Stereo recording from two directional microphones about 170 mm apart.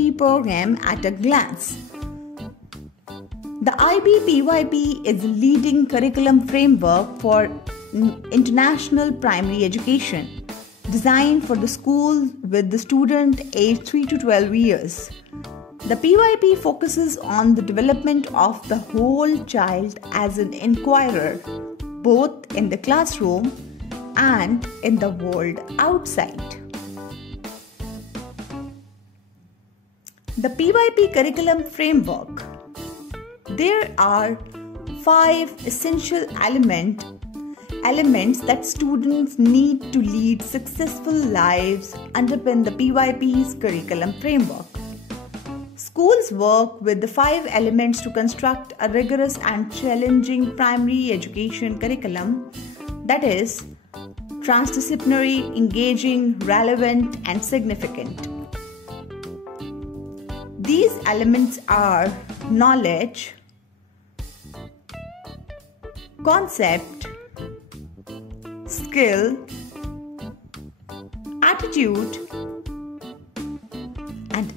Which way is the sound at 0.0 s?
40° left (ahead or behind).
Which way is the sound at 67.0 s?
Centre (ahead or behind).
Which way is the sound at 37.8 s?
35° left (ahead or behind).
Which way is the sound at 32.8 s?
Centre (ahead or behind).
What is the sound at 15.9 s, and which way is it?
Speech, 45° left (ahead or behind).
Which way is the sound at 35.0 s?
40° left (ahead or behind).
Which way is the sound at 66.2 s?
45° left (ahead or behind).